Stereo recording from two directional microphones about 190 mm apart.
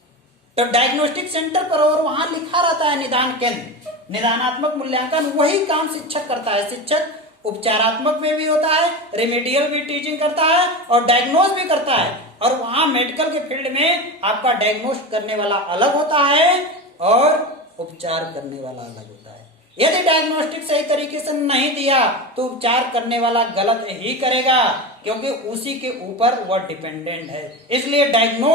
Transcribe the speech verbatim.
तो diagnostic centre पर और वहां लिखा रहता है निदान केंद्र, निदानात्मक मूल्यांकन, वही काम शिक्षक करता है। शिक्षक उपचारात्मक में भी होता है, रेमेडियल भी टीचिंग करता है और डायग्नोज भी करता है। और वहां मेडिकल के फील्ड में आपका डायग्नोज करने वाला अलग होता है और उपचार करने वाला अलग होता है। यदि डायग्नोस्टिक सही तरीके से नहीं दिया तो उपचार करने वाला गलत ही करेगा, क्योंकि उसी के ऊपर वह डिपेंडेंट है। इसलिए डायग्नोज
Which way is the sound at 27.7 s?
30° right (ahead or behind).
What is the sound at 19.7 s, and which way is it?
A woman's voice, 30° right (ahead or behind).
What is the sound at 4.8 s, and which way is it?
A woman's voice, 30° right (ahead or behind).